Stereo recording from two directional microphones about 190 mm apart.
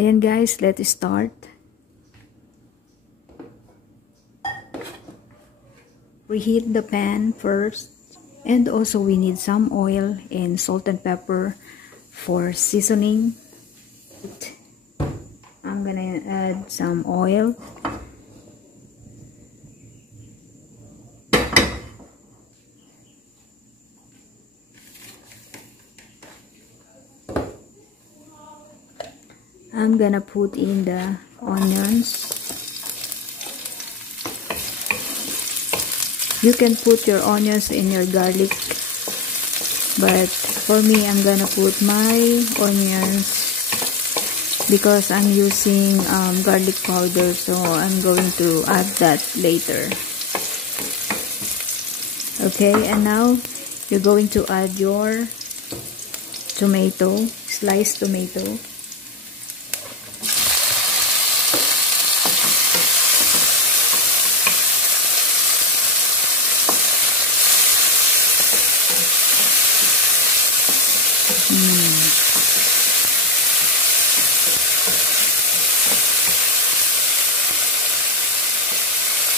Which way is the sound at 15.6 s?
65° left (ahead or behind).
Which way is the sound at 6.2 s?
45° left (ahead or behind).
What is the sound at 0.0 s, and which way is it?
Speech, 60° left (ahead or behind).